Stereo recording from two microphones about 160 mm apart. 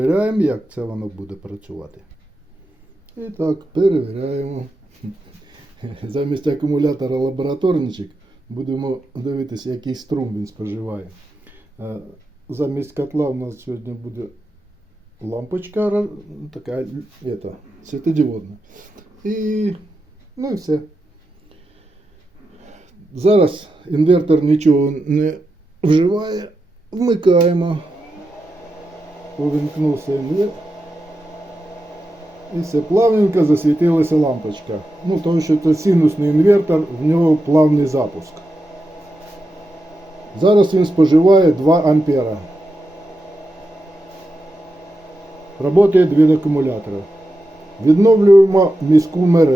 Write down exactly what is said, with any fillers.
Перевіряємо, як це воно буде працювати. І так, перевіряємо. Замість акумулятора лабораторничок будемо дивитися, який струм він споживає. Замість котла у нас сьогодні буде лампочка така, это, світодіодна. І, ну і все. Зараз інвертор нічого не вживає. Вмикаємо. Увімкнувся інвертор. І все, плавненько засвітилася лампочка. Ну, тому що це синусний інвертор, в нього плавний запуск. Зараз він споживає два ампера. Работає від акумулятора. Відновлюємо міську мережу.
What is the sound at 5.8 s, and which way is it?
Speech, 35° right (ahead or behind).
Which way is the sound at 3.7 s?
30° right (ahead or behind).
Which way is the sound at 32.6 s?
20° right (ahead or behind).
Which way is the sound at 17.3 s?
40° right (ahead or behind).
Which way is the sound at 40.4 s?
30° right (ahead or behind).